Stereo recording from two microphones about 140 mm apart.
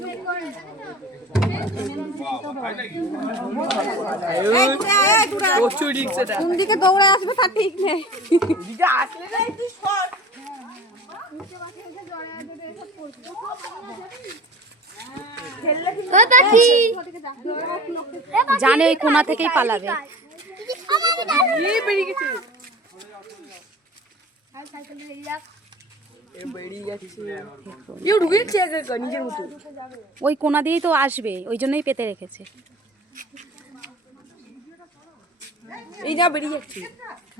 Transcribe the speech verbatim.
কোন দিকে দৌড়ে আসবে তার ঠিক নেই। জানে ওই কোনা থেকেই পালাবে। ওই কোনা দিয়েই তো আসবে, ওই জন্যই পেতে রেখেছে। এই যা বেরিয়ে যাচ্ছে।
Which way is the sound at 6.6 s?
30° left (ahead or behind).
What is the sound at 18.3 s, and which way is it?
Speech, 10° right (ahead or behind).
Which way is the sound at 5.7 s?
10° right (ahead or behind).